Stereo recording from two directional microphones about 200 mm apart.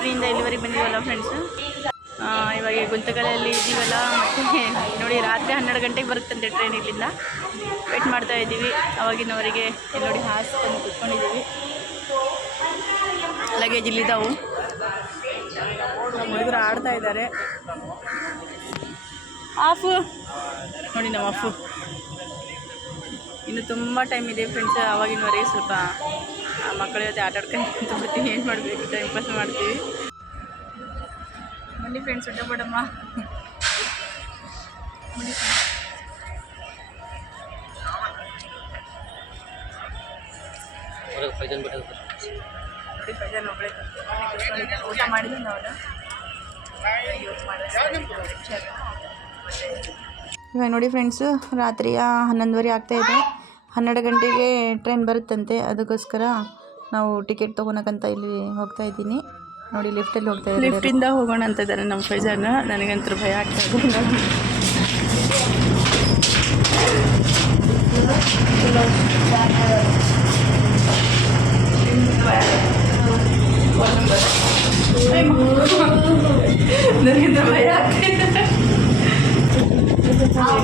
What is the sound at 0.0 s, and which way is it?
Speech, 5° left (ahead or behind).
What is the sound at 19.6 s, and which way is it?
Speech, 25° left (ahead or behind).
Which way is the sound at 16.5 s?
15° left (ahead or behind).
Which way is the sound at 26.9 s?
5° left (ahead or behind).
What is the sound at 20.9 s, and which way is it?
Speech, 25° left (ahead or behind).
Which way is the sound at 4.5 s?
Centre (ahead or behind).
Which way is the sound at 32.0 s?
5° left (ahead or behind).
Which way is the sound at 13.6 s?
25° left (ahead or behind).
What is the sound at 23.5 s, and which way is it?
Speech, 10° left (ahead or behind).